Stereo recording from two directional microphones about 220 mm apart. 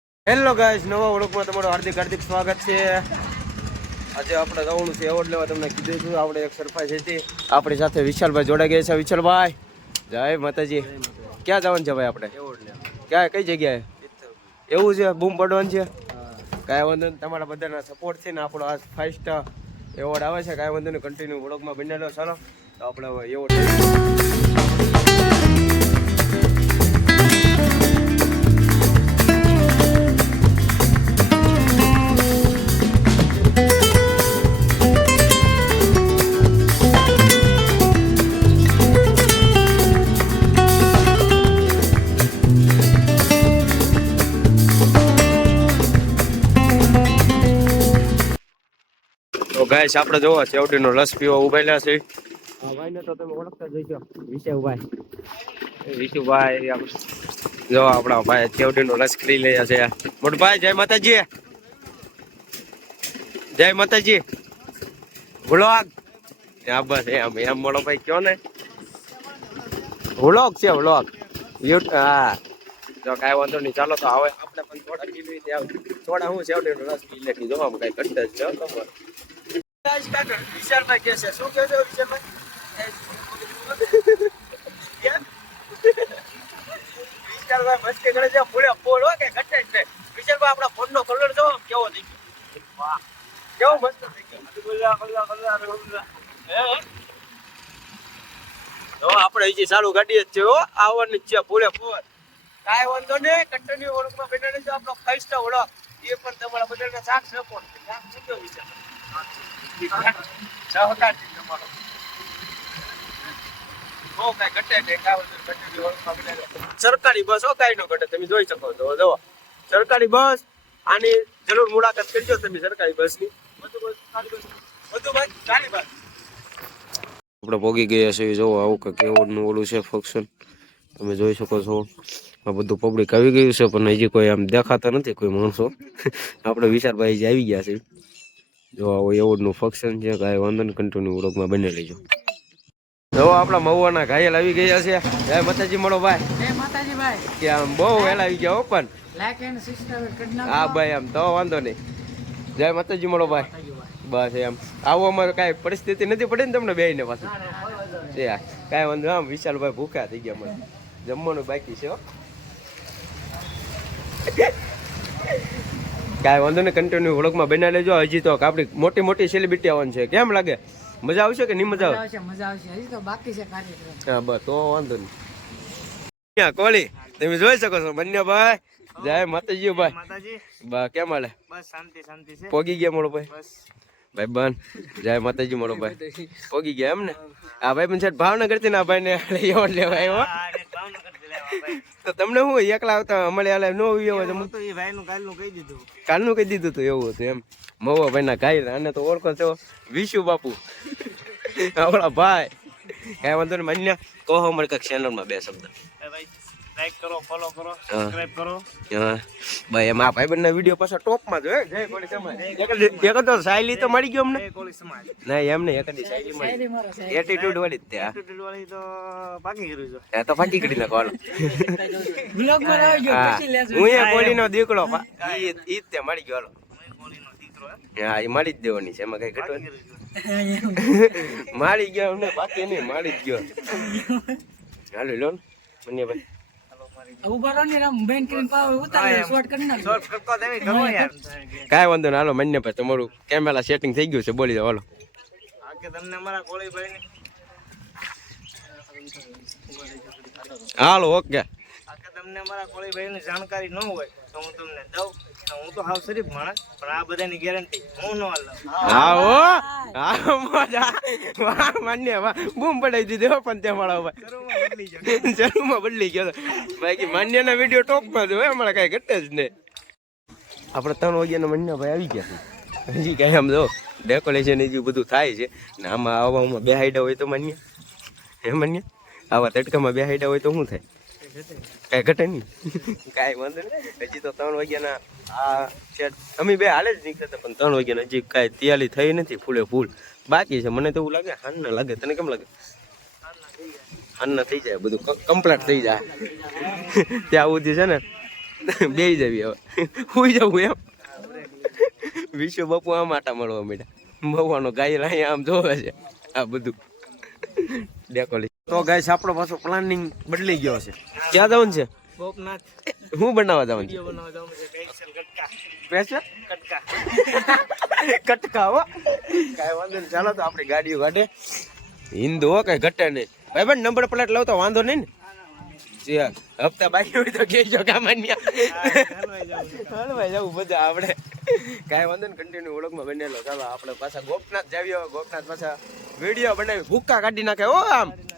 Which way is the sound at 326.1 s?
Centre (ahead or behind).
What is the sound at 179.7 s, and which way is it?
A man's voice, centre (ahead or behind).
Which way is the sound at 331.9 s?
25° right (ahead or behind).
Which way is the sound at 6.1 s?
10° right (ahead or behind).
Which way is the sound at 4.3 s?
10° right (ahead or behind).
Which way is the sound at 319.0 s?
20° right (ahead or behind).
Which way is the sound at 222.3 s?
40° right (ahead or behind).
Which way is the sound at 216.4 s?
35° right (ahead or behind).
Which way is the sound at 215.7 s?
15° left (ahead or behind).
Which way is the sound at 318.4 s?
10° right (ahead or behind).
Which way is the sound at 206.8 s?
5° left (ahead or behind).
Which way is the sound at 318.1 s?
Centre (ahead or behind).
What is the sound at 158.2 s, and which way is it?
A man's voice, 5° right (ahead or behind).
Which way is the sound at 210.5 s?
25° left (ahead or behind).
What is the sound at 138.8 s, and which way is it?
A man's voice, 10° left (ahead or behind).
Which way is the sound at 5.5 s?
35° right (ahead or behind).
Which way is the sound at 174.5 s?
55° right (ahead or behind).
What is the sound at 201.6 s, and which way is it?
Speech, centre (ahead or behind).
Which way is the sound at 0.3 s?
10° right (ahead or behind).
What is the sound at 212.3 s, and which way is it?
Speech, 15° left (ahead or behind).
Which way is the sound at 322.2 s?
Centre (ahead or behind).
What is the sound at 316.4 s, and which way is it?
Speech, 15° right (ahead or behind).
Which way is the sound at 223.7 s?
10° left (ahead or behind).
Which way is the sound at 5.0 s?
10° right (ahead or behind).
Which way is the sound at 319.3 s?
15° right (ahead or behind).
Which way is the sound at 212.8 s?
10° right (ahead or behind).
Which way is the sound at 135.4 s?
10° left (ahead or behind).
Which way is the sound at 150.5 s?
5° right (ahead or behind).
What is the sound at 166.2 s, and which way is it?
A man's voice, 5° right (ahead or behind).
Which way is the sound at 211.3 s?
5° left (ahead or behind).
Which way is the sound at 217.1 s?
10° left (ahead or behind).